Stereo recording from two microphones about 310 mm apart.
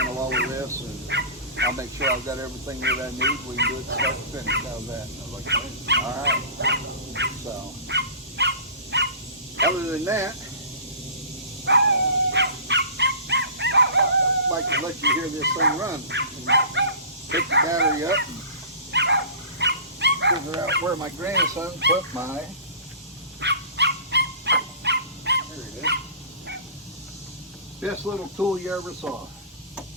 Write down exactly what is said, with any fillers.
all of this, and I'll make sure I've got everything that I need. We can do it start to finish. How's that? All right. So, other than that, uh, I'd like to let you hear this thing run. Pick the battery up and figure out where my grandson put my. Here it is. Best little tool you ever saw.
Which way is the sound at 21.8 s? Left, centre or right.
Right.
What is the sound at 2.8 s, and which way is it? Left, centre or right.
Speech, right.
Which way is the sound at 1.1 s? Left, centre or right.
Right.